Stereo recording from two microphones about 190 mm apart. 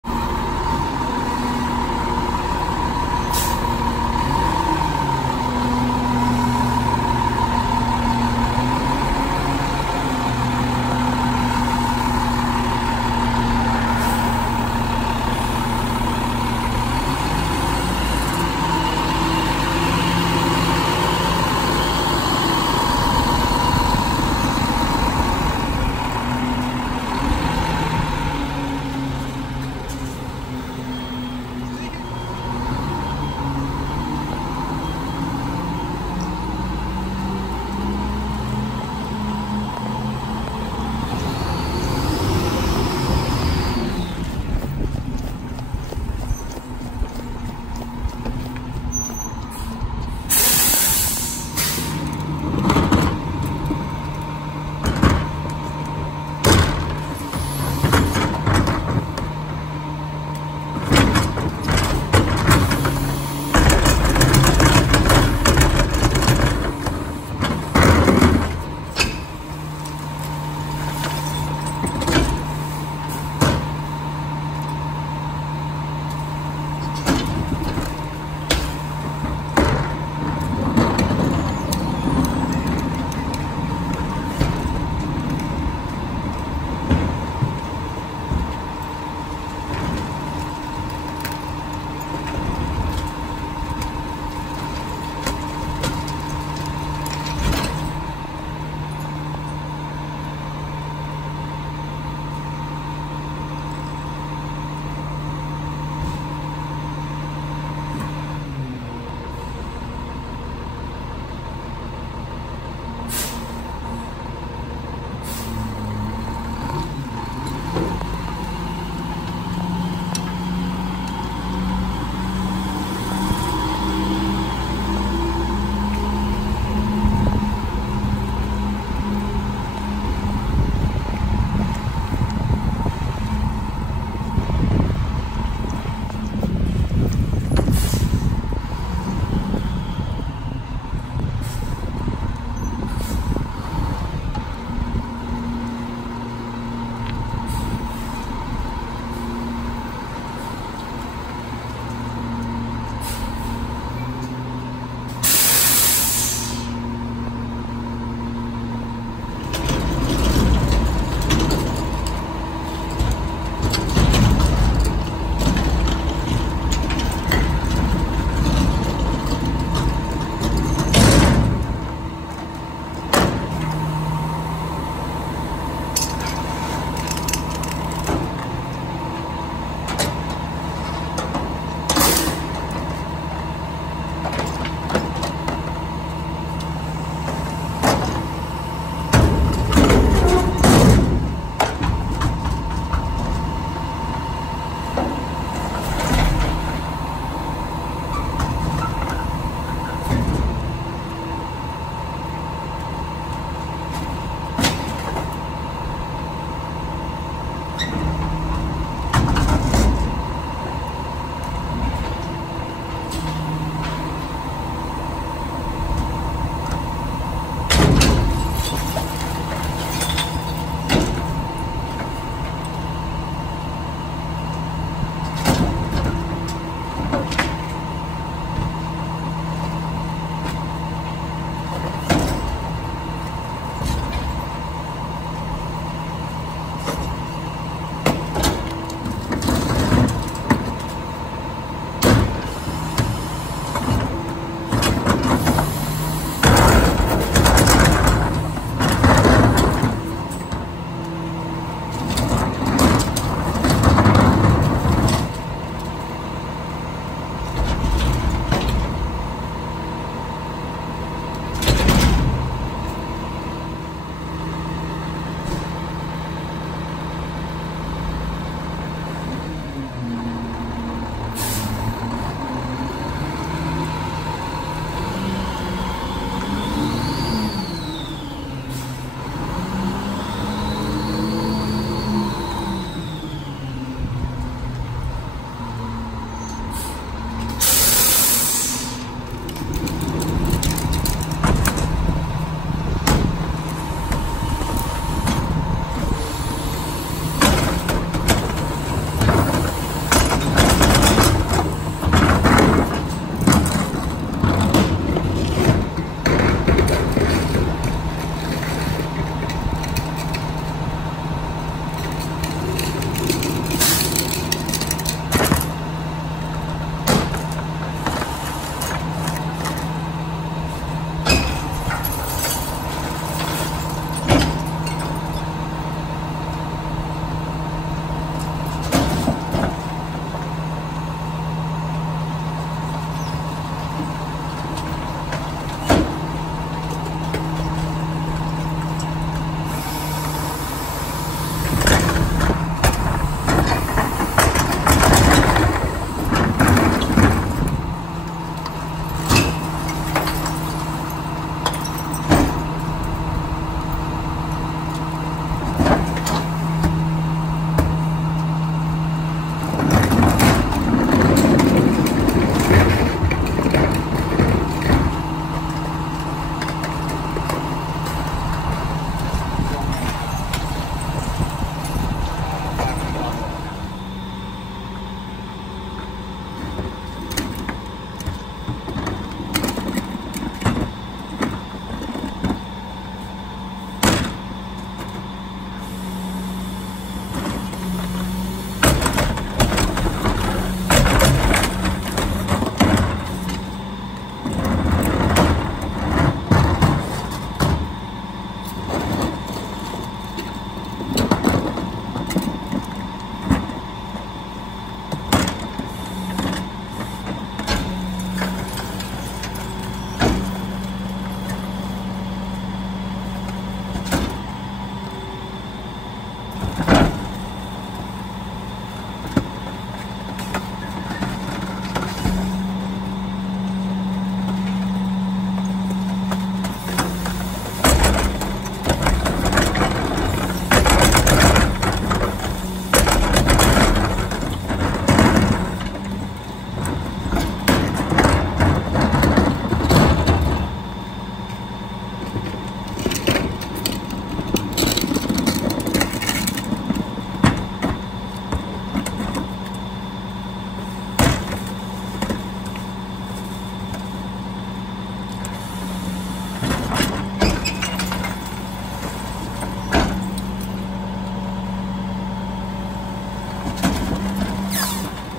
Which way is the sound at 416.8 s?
Centre (ahead or behind).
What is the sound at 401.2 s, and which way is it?
Vehicle, 25° left (ahead or behind).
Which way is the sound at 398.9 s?
30° left (ahead or behind).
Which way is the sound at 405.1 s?
15° left (ahead or behind).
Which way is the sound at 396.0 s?
15° left (ahead or behind).